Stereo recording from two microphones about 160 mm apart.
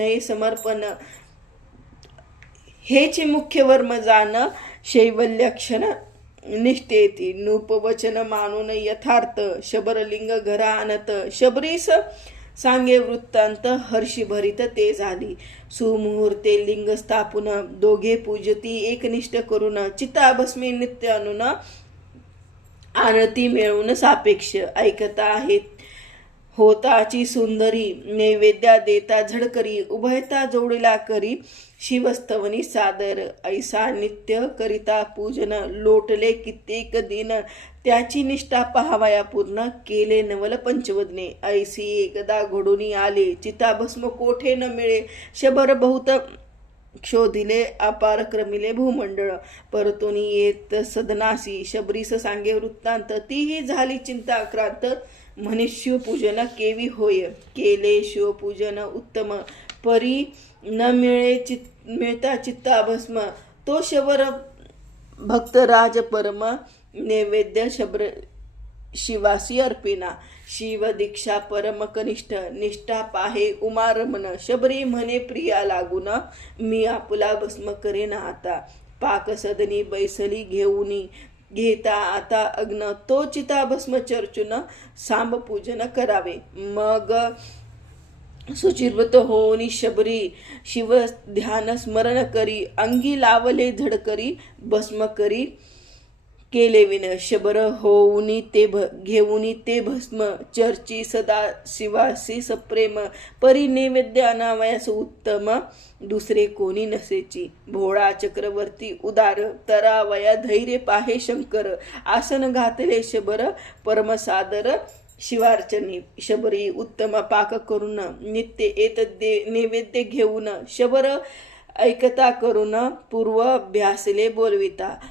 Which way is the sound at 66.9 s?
45° right (ahead or behind).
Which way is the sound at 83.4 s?
45° right (ahead or behind).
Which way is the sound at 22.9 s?
55° right (ahead or behind).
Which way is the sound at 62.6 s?
50° right (ahead or behind).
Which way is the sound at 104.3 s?
40° right (ahead or behind).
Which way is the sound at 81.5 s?
45° right (ahead or behind).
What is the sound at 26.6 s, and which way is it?
Speech, 45° right (ahead or behind).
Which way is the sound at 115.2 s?
55° right (ahead or behind).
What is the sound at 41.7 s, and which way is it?
Speech, 50° right (ahead or behind).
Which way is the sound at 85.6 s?
45° right (ahead or behind).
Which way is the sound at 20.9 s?
50° right (ahead or behind).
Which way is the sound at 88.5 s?
35° right (ahead or behind).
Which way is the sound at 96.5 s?
35° right (ahead or behind).